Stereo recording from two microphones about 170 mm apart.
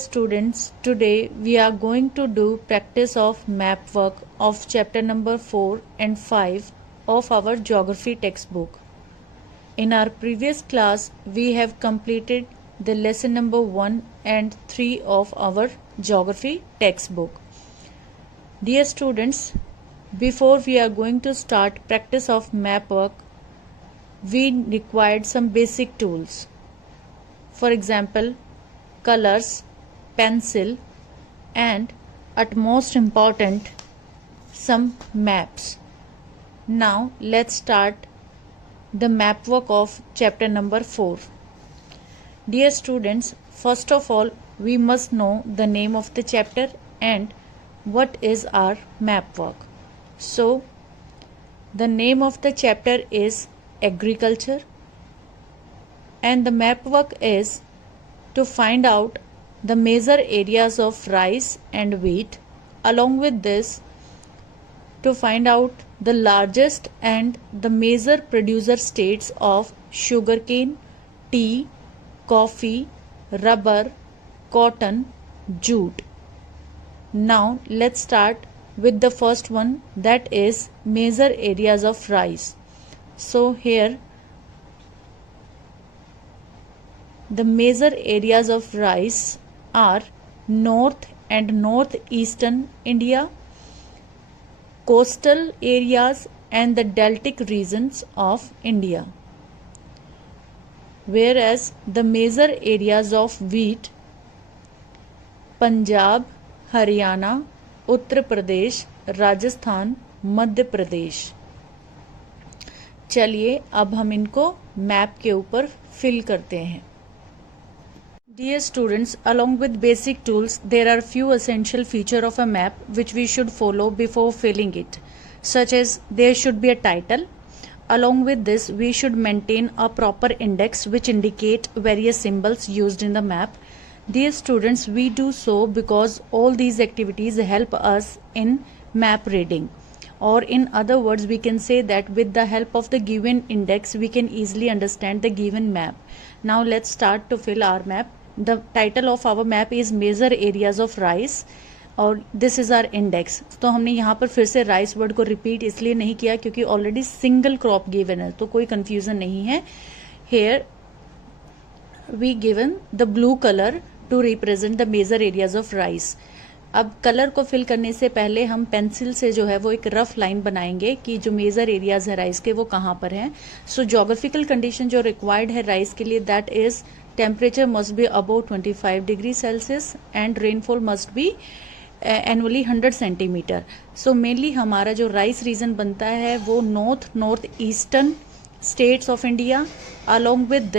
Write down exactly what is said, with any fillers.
Students, today we are going to do practice of map work of chapter number four and five of our geography textbook. In our previous class, we have completed the lesson number one and three of our geography textbook. Dear students, before we are going to start practice of map work, we required some basic tools. For example, colors, pencil, and at most important, some maps. Now let's start the map work of chapter number four. Dear students, first of all, we must know the name of the chapter and what is our map work. So, the name of the chapter is Agriculture, and the map work is to find out the major areas of rice and wheat. Along with this, to find out the largest and the major producer states of sugarcane, tea, coffee, rubber, cotton, jute. Now let's start with the first one, that is major areas of rice. So here the major areas of rice are north and northeastern India, coastal areas and the deltic regions of India. Whereas the major areas of wheat, Punjab, Haryana, Uttar Pradesh, Rajasthan, Madhya Pradesh. चलिए अब हम इनको map के ऊपर fill करते हैं. Dear students, along with basic tools, there are few essential features of a map which we should follow before filling it, such as there should be a title. Along with this, we should maintain a proper index which indicate various symbols used in the map. Dear students, we do so because all these activities help us in map reading. Or in other words, we can say that with the help of the given index, we can easily understand the given map. Now let's start to fill our map. The title of our map is Major Areas of Rice और this is our index. तो हमने यहाँ पर फिर से rice word को repeat इसलिए नहीं किया क्योंकि ऑलरेडी सिंगल क्रॉप गिवन है, तो कोई कंफ्यूजन नहीं है. Here we given the blue color to represent the major areas of rice. अब कलर को फिल करने से पहले हम पेंसिल से जो है वो एक रफ लाइन बनाएंगे कि जो मेजर एरियाज है राइस के वो कहाँ पर हैं. सो ज्योग्राफिकल कंडीशन जो रिक्वायर्ड है राइस के लिए, that is temperature must be about पच्चीस degree Celsius and rainfall must be annually hundred centimetre. So mainly हमारा जो राइस रीजन बनता है वो north north eastern states of India. Along with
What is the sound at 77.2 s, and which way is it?
A woman's voice, 50° right (ahead or behind).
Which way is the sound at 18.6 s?
60° right (ahead or behind).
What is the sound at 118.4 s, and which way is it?
A woman's voice, 55° right (ahead or behind).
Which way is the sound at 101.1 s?
55° right (ahead or behind).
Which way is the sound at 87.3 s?
50° right (ahead or behind).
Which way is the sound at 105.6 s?
55° right (ahead or behind).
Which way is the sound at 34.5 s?
55° right (ahead or behind).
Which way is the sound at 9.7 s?
55° right (ahead or behind).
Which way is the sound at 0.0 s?
55° right (ahead or behind).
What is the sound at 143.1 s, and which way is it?
A woman's voice, 55° right (ahead or behind).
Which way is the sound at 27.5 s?
60° right (ahead or behind).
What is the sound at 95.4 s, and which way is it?
A woman's voice, 55° right (ahead or behind).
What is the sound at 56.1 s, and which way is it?
A woman's voice, 55° right (ahead or behind).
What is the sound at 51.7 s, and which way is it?
A woman's voice, 55° right (ahead or behind).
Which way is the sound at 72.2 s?
55° right (ahead or behind).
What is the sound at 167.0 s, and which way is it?
Speech, 55° right (ahead or behind).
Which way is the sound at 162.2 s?
55° right (ahead or behind).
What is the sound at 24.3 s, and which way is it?
A woman's voice, 55° right (ahead or behind).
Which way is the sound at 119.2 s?
55° right (ahead or behind).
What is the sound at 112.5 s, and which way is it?
A woman's voice, 55° right (ahead or behind).